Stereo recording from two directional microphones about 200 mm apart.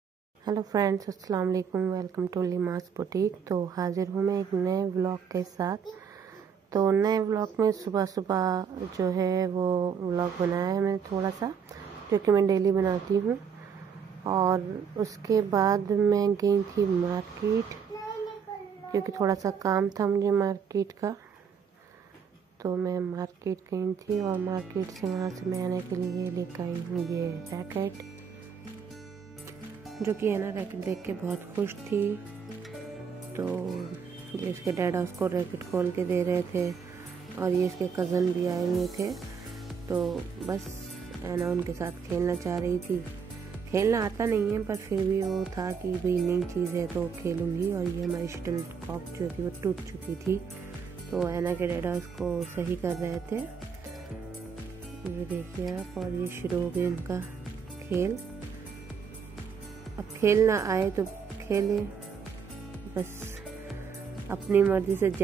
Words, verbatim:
Hello friends, अस्सलाम वालेकुम। Welcome to लिमास boutique. तो हाजिर हूँ मैं एक नए व्लॉग के साथ। तो नए व्लॉग में सुबह सुबह जो है वो व्लॉग बनाया है मैंने थोड़ा सा, जो कि मैं डेली बनाती हूँ। और उसके बाद मैं गई थी मार्केट, क्योंकि थोड़ा सा काम था मुझे मार्केट का। तो मैं मार्केट गई थी और मार्केट से वहाँ से मैं आने के लिए लेकर आई हूँ ये रैकेट, जो कि है ना रैकेट देख के बहुत खुश थी। तो ये इसके डैडा उसको रैकेट खोल के दे रहे थे और ये इसके कज़न भी आए हुए थे। तो बस ऐना उनके साथ खेलना चाह रही थी। खेलना आता नहीं है, पर फिर भी वो था कि भाई नई चीज़ है तो खेलूँगी। और ये हमारी शटल कॉक जो थी वो टूट चुकी थी, तो ऐना के डैडा उसको सही कर रहे थे। ये देखिए आप, और ये शुरू हो गया इनका खेल। अब खेलना आए तो खेले, बस अपनी मर्जी से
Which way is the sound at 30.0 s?
10° right (ahead or behind).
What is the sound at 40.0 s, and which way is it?
Speech, centre (ahead or behind).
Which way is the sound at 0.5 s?
20° right (ahead or behind).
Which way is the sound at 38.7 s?
Centre (ahead or behind).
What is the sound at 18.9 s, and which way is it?
Speech, 15° right (ahead or behind).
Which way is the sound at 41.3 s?
10° right (ahead or behind).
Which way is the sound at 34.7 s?
15° right (ahead or behind).